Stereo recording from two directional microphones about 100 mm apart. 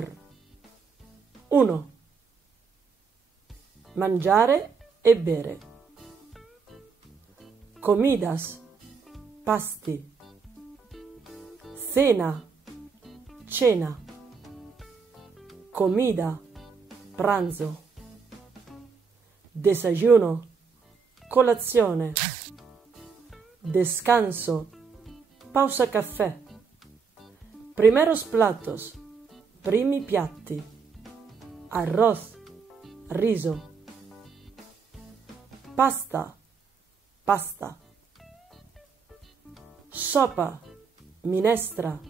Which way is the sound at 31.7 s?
20° right (ahead or behind).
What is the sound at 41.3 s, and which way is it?
Speech, 20° right (ahead or behind).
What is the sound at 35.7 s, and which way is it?
Speech, 20° right (ahead or behind).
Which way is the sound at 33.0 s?
20° right (ahead or behind).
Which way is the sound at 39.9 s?
15° right (ahead or behind).